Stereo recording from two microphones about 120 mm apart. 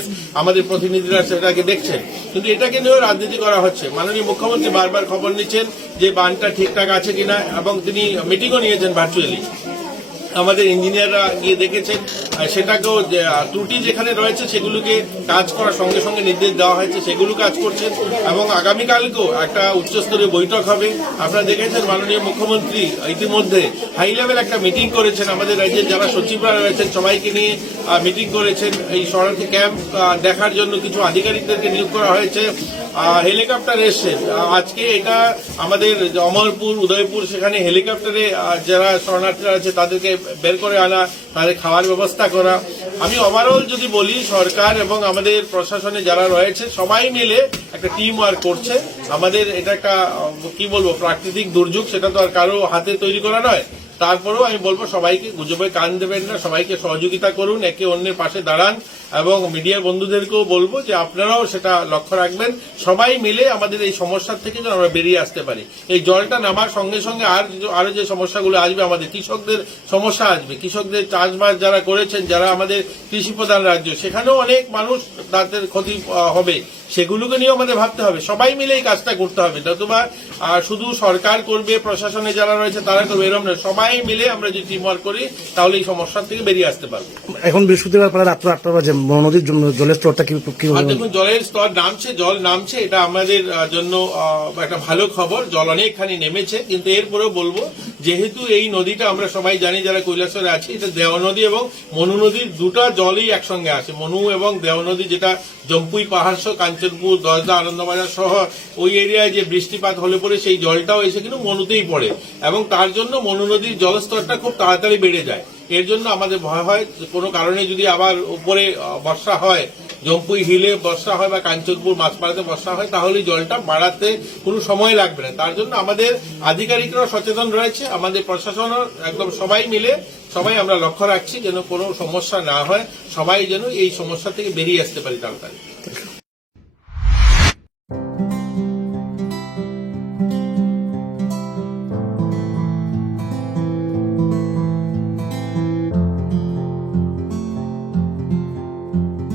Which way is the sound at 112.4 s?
10° left (ahead or behind).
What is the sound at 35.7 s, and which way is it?
A man's voice, centre (ahead or behind).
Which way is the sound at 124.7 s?
10° left (ahead or behind).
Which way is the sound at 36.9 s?
10° left (ahead or behind).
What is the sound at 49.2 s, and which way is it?
A man's voice, centre (ahead or behind).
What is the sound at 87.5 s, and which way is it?
A man's voice, 20° right (ahead or behind).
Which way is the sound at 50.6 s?
5° left (ahead or behind).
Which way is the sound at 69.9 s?
10° left (ahead or behind).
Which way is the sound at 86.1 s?
10° left (ahead or behind).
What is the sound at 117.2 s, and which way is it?
Music, 10° left (ahead or behind).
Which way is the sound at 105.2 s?
10° left (ahead or behind).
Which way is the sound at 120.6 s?
15° left (ahead or behind).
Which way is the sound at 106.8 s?
10° left (ahead or behind).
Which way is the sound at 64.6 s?
5° left (ahead or behind).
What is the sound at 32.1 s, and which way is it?
A man's voice, 5° right (ahead or behind).